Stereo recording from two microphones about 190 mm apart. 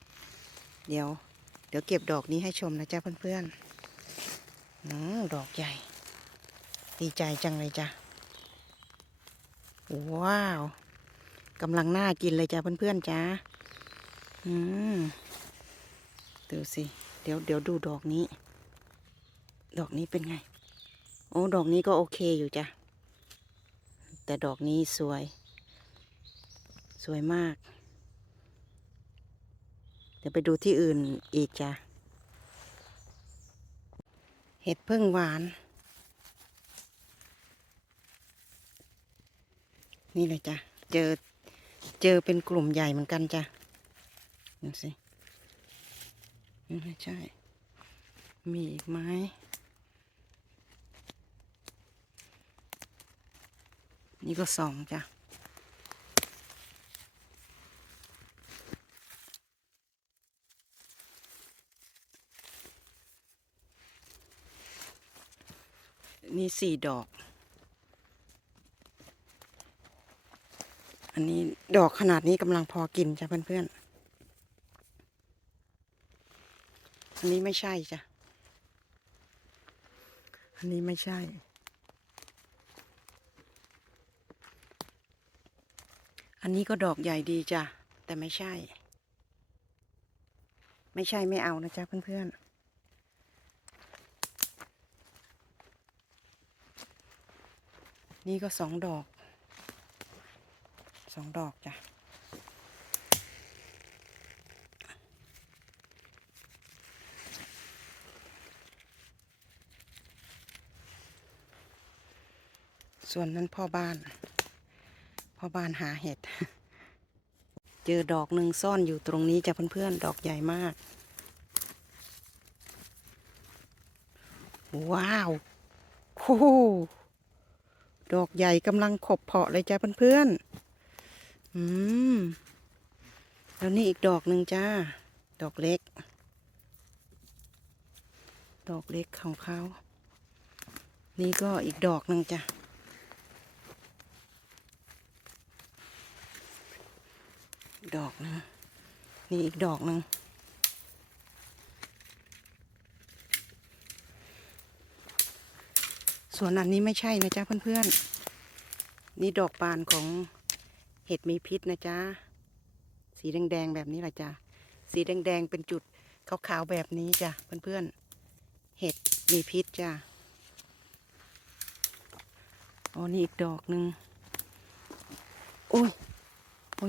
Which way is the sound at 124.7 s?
Centre (ahead or behind).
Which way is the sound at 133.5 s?
Centre (ahead or behind).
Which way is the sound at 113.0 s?
Centre (ahead or behind).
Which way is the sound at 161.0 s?
5° right (ahead or behind).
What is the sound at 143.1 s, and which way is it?
Walk, 20° left (ahead or behind).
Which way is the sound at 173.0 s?
10° right (ahead or behind).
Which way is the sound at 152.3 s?
60° right (ahead or behind).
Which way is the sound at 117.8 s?
Centre (ahead or behind).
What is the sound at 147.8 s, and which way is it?
Speech, centre (ahead or behind).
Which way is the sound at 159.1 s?
5° right (ahead or behind).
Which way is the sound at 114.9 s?
Centre (ahead or behind).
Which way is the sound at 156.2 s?
Centre (ahead or behind).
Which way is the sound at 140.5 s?
10° left (ahead or behind).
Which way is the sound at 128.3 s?
5° right (ahead or behind).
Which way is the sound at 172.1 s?
15° right (ahead or behind).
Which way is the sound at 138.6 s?
10° right (ahead or behind).